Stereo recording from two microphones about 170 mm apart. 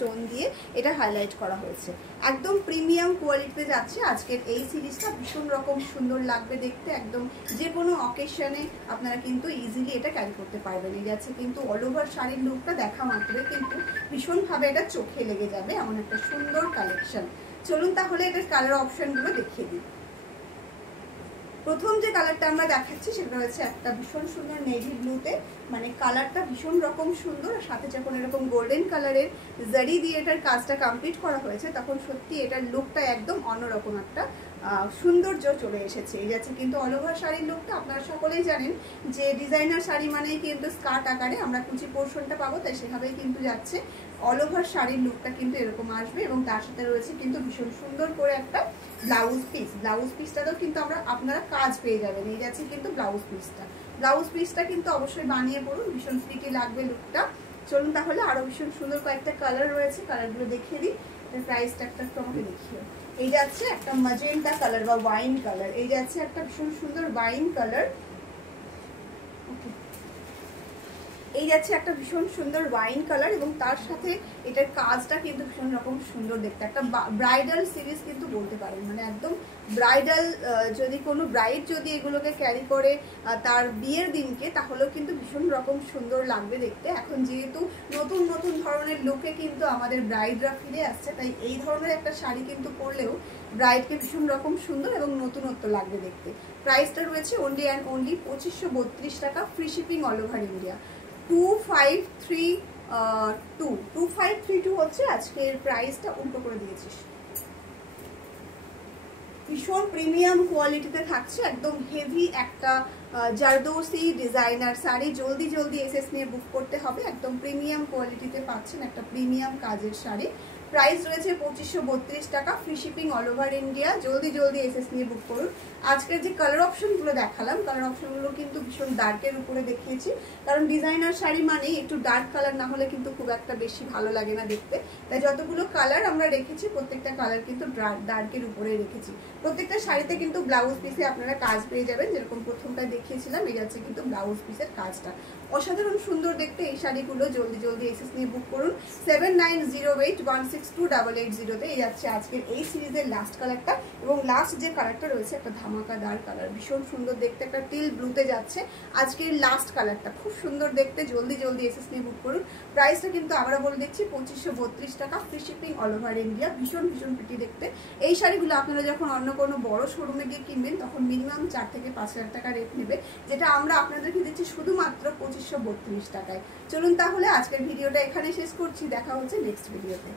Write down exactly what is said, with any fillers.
Stone দিয়ে এটা highlight করা হয়েছে। একদম প্রিমিয়াম কোয়ালিটিতে যাচ্ছে আজকের এই সিরিজটা, ভীষণ রকম সুন্দর লাগবে দেখতে। একদম যে কোনো অকেশনে আপনারা কিন্তু ইজিলি এটা ক্যারি করতে পারবেন। এই যাচ্ছে কিন্তু অল ওভার শাড়ির লুকটা দেখা মাত্রে কিন্তু ভীষণভাবে এটা চোখে লেগে যাবে, এমন একটা সুন্দর কালেকশন। চলুন তাহলে এটার কালার অপশনগুলো দেখিয়ে দিই। প্রথম যে কালারটা আমরা দেখাচ্ছি সেটা হচ্ছে একটা ভীষণ সুন্দর নেভি ব্লুতে, মানে কালারটা ভীষণ রকম সুন্দর। আর সাথে যখন এরকম গোল্ডেন কালারের জারি দিয়ে এটার কাজটা কমপ্লিট করা হয়েছে তখন সত্যি এটার লুকটা একদম অন্যরকম একটা সৌন্দর্য চলে এসেছে। এই যাচ্ছে কিন্তু অল ওভার শাড়ির লুকটা। আপনারা সকলেই জানেন যে ডিজাইনার শাড়ি মানেই কিন্তু স্কার্ট আকারে আমরা কুচি পোর্শনটা পাবো, তাই সেভাবেই কিন্তু যাচ্ছে অল ওভার শাড়ির লুকটা কিন্তু এরকম আসবে। এবং তার সাথে রয়েছে কিন্তু ভীষণ সুন্দর করে একটা ব্লাউজ পিস। ব্লাউজ পিসটাতেও কিন্তু আমরা আপনারা কাজ পেয়ে যাবেন। এই যাচ্ছে কিন্তু ব্লাউজ পিসটা। ব্লাউজ পিসটা কিন্তু অবশ্যই বানিয়ে পড়ুন, ভীষণ ফ্রিটি লাগবে লুকটা। চলুন তাহলে আরো ভীষণ সুন্দর কয়েকটা কালার রয়েছে, কালারগুলো দেখিয়ে দিই। প্রাইসটা একটা তোমাকে দেখিয়ে। এই যাচ্ছে একটা ম্যাজেন্টা কালার বা ওয়াইন কালার। এই যাচ্ছে একটা ভীষণ সুন্দর ওয়াইন কালার। এই যাচ্ছে একটা ভীষণ সুন্দর ওয়াইন কালার এবং তার সাথে এটার কাজটা কিন্তু ভীষণ রকম সুন্দর দেখতে। একটা ব্রাইডাল সিরিজ কিন্তু বলতে পারেন, মানে একদম ব্রাইডাল, যদি কোনো ব্রাইড যদি এগুলোকে ক্যারি করে তার বিয়ের দিনকে তাহলেও কিন্তু ভীষণ রকম সুন্দর লাগবে দেখতে। এখন যেহেতু নতুন নতুন ধরনের লুকে কিন্তু আমাদের ব্রাইডরা ফিরে আসছে, তাই এই ধরনের একটা শাড়ি কিন্তু পরলেও ব্রাইডকে ভীষণ রকম সুন্দর এবং নতুনত্ব লাগবে দেখতে। প্রাইসটা রয়েছে অনলি অ্যান্ড অনলি পঁচিশশো বত্রিশ টাকা, free shipping all over India. Two five three two two five three two হচ্ছে আজকের প্রাইসটা। উল্টো করে দিয়েছিস। ভীষণ প্রিমিয়াম কোয়ালিটিতে থাকছে, একদম হেভি একটা জারদৌসি ডিজাইনার শাড়ি। জলদি জলদি এসএস নিয়ে বুক করতে হবে। একদম প্রিমিয়াম কোয়ালিটিতে পাচ্ছেন একটা প্রিমিয়াম কাজের শাড়ি। প্রাইস রয়েছে পঁচিশশো বত্রিশ টাকা, free shipping all over India. জলদি জলদি এসএস নিয়ে বুক করুন। আজকের যে কালার অপশনগুলো দেখালাম, কালার অপশনগুলো কিন্তু ভীষণ ডার্কের উপরে দেখিয়েছি, কারণ ডিজাইনার শাড়ি মানেই একটু ডার্ক কালার না হলে কিন্তু খুব একটা বেশি ভালো লাগে না দেখতে। তাই যতগুলো কালার আমরা রেখেছি প্রত্যেকটা কালার কিন্তু ডার্কের উপরে রেখেছি। প্রত্যেকটা শাড়িতে কিন্তু ব্লাউজ পিসে আপনারা কাজ পেয়ে যাবেন, যেরকম প্রথমটায় দেখিয়েছিলাম। এই যাচ্ছে কিন্তু ব্লাউজ পিসের কাজটা অসাধারণ সুন্দর দেখতে। এই শাড়িগুলো জলদি জলদি এসএস নিয়ে বুক করুন। Seven nine zero eight one six two double eight জিরোতে এই যাচ্ছে আজকের এই সিরিজের লাস্ট কালারটা। এবং লাস্ট যে কালারটা রয়েছে একটা ধামাকাদার কালার, ভীষণ সুন্দর দেখতে, একটা টিল ব্লুতে যাচ্ছে আজকের লাস্ট কালারটা। খুব সুন্দর দেখতে, জলদি জলদি এসএস নিয়ে বুক করুন। প্রাইসটা কিন্তু আবারও বলে দিচ্ছি পঁচিশশো বত্রিশ টাকা, free shipping all over India. ভীষণ ভীষণ প্রিটি দেখতে এই শাড়িগুলো। আপনারা যখন অন্য কোনো বড় শোরুমে গিয়ে কিনবেন তখন মিনিমাম চার থেকে পাঁচ হাজার টাকা রেট নেবে, যেটা আমরা আপনাদেরকে দিচ্ছি শুধুমাত্র পঁচিশশো বত্রিশ টাকায়। চলুন তাহলে আজকের ভিডিওটা এখানে শেষ করছি, দেখা হচ্ছে নেক্সট ভিডিওতে।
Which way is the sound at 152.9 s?
20° left (ahead or behind).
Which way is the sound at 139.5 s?
20° left (ahead or behind).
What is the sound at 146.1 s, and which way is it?
A woman's voice, 20° left (ahead or behind).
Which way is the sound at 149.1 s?
20° left (ahead or behind).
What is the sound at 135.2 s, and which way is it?
A woman's voice, 20° left (ahead or behind).